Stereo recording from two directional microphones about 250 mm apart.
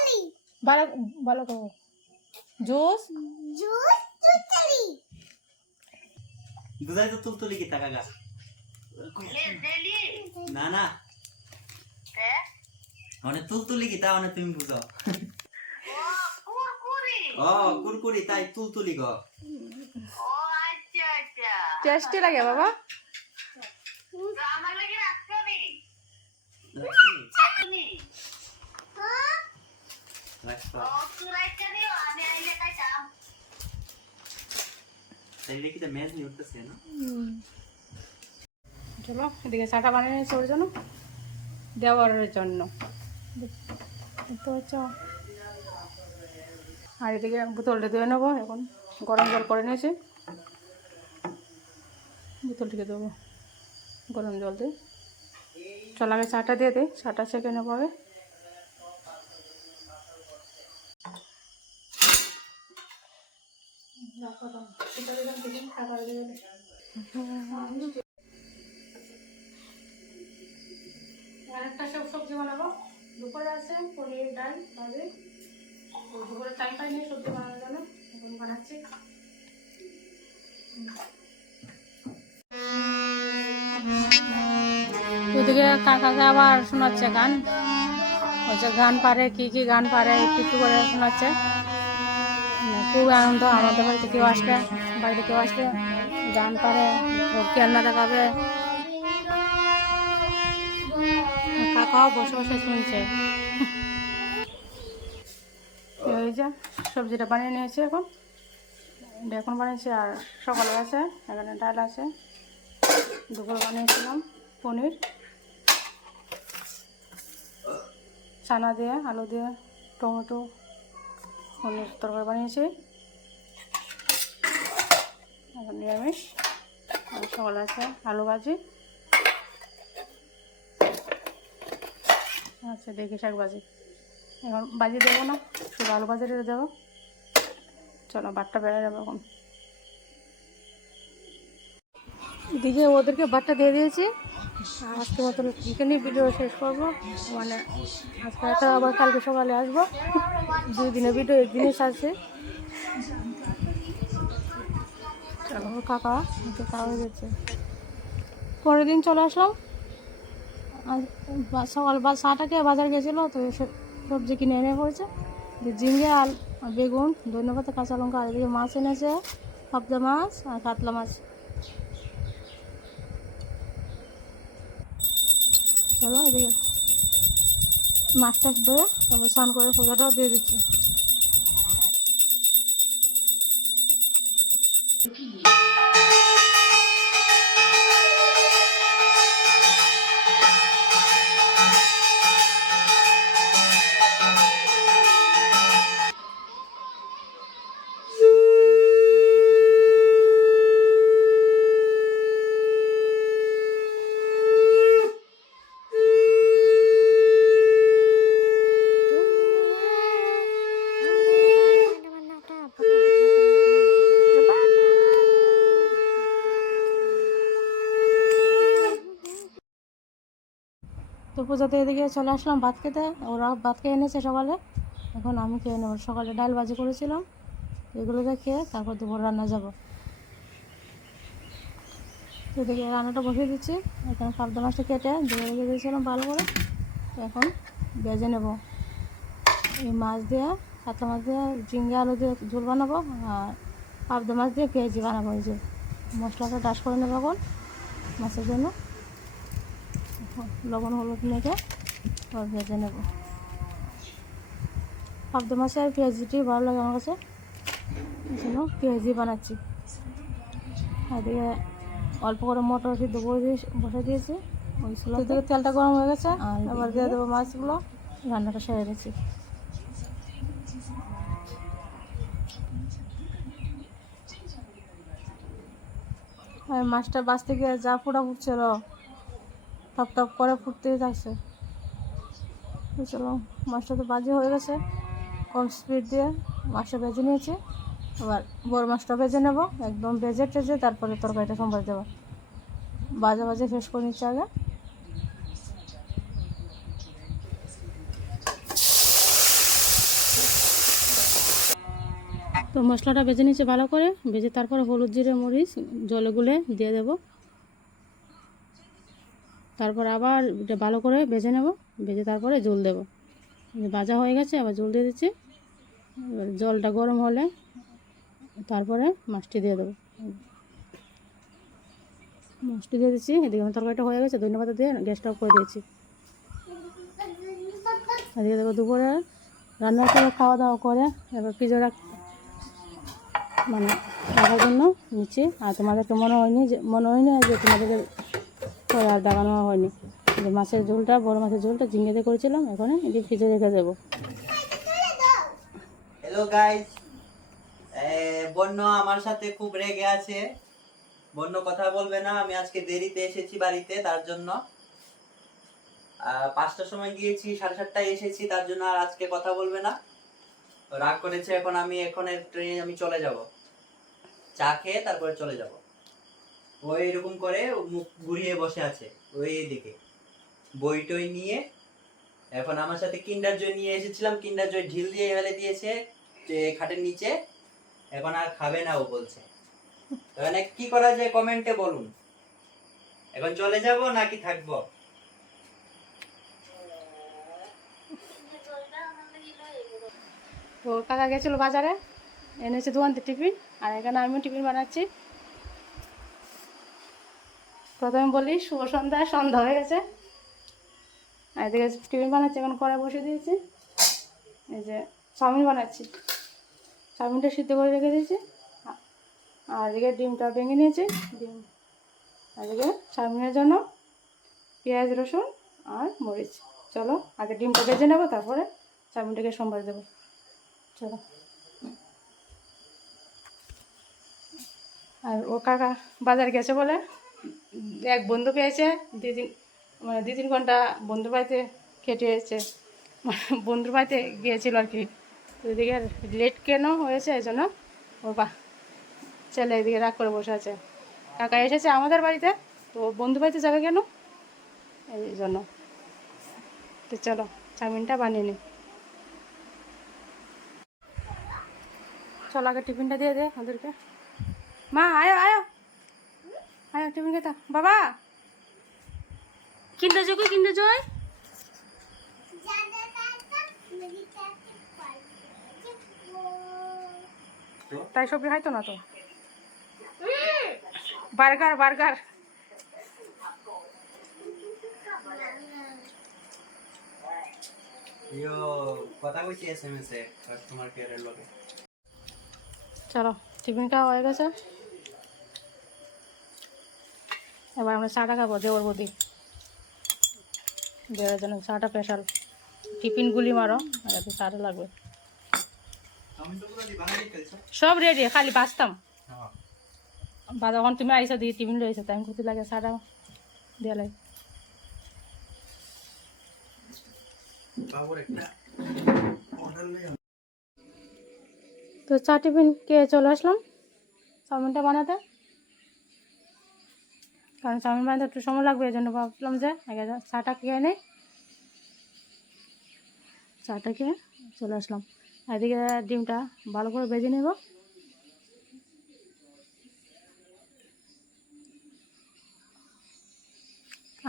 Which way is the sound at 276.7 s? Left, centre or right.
Centre.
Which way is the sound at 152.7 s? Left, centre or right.
Centre.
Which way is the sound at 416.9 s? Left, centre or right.
Centre.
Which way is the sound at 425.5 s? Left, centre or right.
Centre.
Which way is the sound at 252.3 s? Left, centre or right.
Centre.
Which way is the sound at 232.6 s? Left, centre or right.
Centre.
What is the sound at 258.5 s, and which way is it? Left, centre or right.
A woman's voice, centre.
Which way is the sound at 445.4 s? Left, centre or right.
Centre.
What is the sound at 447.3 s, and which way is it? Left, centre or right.
Speech, centre.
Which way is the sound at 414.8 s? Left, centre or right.
Centre.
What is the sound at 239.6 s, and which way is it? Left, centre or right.
Speech, centre.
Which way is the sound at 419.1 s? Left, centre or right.
Centre.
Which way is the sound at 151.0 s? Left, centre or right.
Centre.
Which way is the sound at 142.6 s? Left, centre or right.
Centre.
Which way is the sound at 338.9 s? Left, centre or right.
Left.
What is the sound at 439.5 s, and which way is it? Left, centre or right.
A woman's voice, centre.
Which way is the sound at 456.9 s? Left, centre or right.
Centre.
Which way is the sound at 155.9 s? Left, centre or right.
Centre.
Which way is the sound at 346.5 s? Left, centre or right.
Centre.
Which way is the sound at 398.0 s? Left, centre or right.
Centre.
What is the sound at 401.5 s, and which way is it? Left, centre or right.
A woman's voice, centre.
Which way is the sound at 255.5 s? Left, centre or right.
Centre.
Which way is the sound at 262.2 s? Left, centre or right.
Centre.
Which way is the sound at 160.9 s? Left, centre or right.
Centre.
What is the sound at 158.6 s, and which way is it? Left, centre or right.
A woman's voice, centre.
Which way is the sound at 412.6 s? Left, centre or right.
Centre.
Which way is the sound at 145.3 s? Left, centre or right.
Centre.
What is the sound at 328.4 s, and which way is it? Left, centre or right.
Speech, centre.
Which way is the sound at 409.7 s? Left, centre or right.
Centre.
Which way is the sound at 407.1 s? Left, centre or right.
Centre.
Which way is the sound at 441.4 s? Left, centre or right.
Centre.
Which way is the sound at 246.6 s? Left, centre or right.
Centre.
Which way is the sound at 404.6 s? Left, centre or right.
Centre.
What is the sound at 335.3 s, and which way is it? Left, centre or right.
Speech, centre.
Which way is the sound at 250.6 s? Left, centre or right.
Centre.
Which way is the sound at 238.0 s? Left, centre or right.
Centre.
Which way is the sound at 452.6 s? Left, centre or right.
Centre.